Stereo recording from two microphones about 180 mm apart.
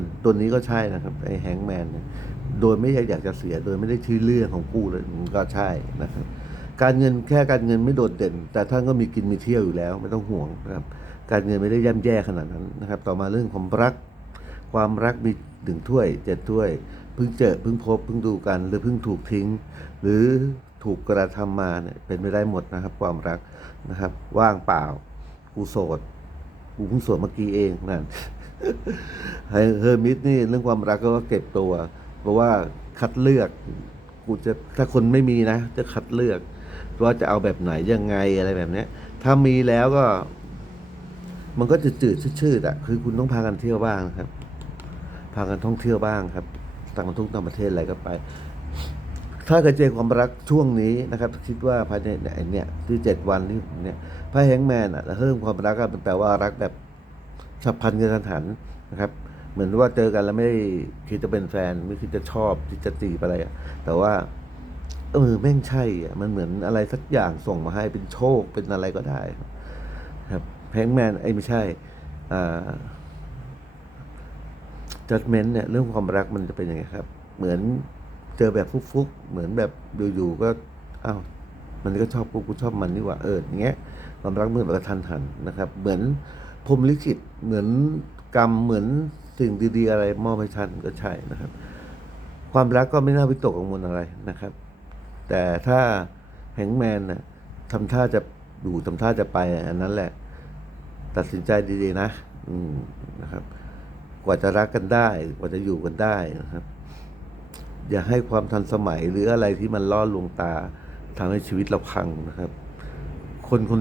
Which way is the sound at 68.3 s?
20° right (ahead or behind).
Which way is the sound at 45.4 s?
5° left (ahead or behind).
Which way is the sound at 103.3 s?
20° right (ahead or behind).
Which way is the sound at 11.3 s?
15° right (ahead or behind).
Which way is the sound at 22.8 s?
15° right (ahead or behind).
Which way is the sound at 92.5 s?
15° right (ahead or behind).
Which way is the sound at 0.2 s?
15° right (ahead or behind).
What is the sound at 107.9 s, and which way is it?
A man's voice, 15° right (ahead or behind).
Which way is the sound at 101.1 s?
15° right (ahead or behind).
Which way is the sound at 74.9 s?
15° right (ahead or behind).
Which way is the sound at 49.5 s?
10° right (ahead or behind).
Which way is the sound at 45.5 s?
10° right (ahead or behind).